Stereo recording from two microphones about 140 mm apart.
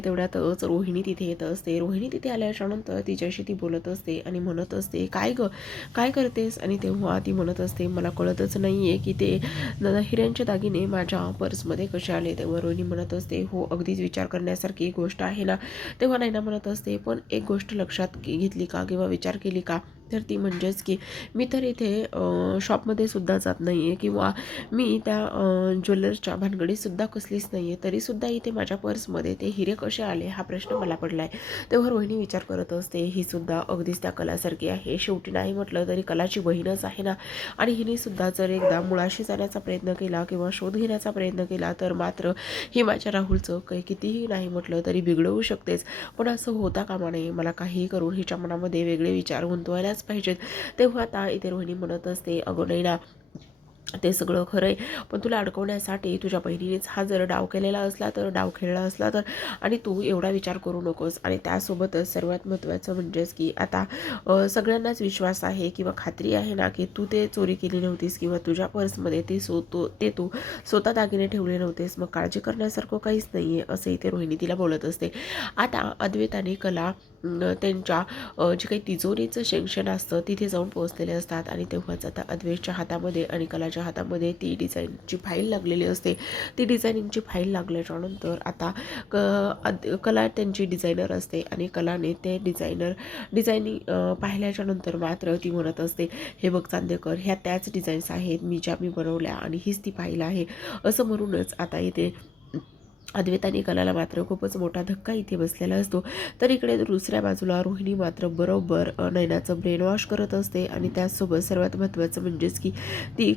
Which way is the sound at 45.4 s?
10° left (ahead or behind).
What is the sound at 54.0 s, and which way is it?
Speech, 10° left (ahead or behind).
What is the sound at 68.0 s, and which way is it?
Speech, 20° left (ahead or behind).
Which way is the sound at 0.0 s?
10° left (ahead or behind).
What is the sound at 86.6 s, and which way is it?
Speech, 10° left (ahead or behind).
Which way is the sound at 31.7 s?
20° left (ahead or behind).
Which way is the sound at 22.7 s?
10° left (ahead or behind).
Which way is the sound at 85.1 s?
25° left (ahead or behind).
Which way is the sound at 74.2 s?
5° left (ahead or behind).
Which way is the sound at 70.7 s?
20° left (ahead or behind).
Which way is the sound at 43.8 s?
15° left (ahead or behind).